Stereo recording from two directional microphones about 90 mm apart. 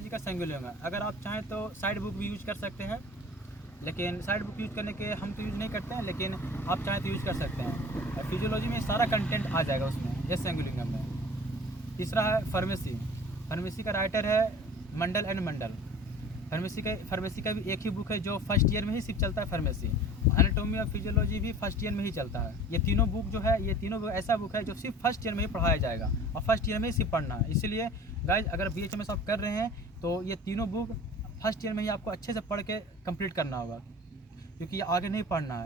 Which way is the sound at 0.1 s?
25° left (ahead or behind).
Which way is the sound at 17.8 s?
30° left (ahead or behind).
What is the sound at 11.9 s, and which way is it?
Speech, 30° left (ahead or behind).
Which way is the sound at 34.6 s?
40° left (ahead or behind).